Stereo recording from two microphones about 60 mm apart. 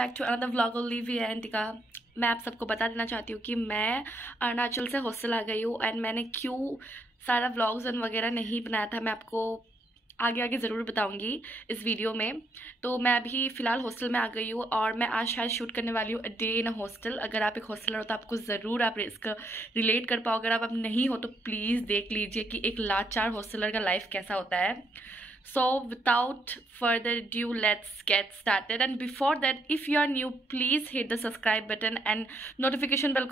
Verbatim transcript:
Back to another vlog Olivia एंटिका। मैं आप सबको बता देना चाहती हूँ कि मैं अरुणाचल से हॉस्टल आ गई हूँ एंड मैंने क्यों सारा व्लॉग्स वगैरह नहीं बनाया था मैं आपको आगे आगे ज़रूर बताऊंगी इस वीडियो में। तो मैं अभी फ़िलहाल हॉस्टल में आ गई हूँ और मैं आज शायद शूट करने वाली हूँ a day in a hostel. अगर आप एक हॉस्टलर हो तो आपको ज़रूर आप इसका रिलेट कर पाओ, अगर आप अब नहीं हो तो प्लीज़ देख लीजिए कि एक लाचार हॉस्टलर का लाइफ कैसा होता है। So without further ado, let's get started. And before that, if you are new, please hit the subscribe button and notification bell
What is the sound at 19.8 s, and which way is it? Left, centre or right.
Speech, left.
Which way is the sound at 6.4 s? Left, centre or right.
Left.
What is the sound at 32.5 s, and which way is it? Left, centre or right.
Speech, left.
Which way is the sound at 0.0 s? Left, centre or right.
Left.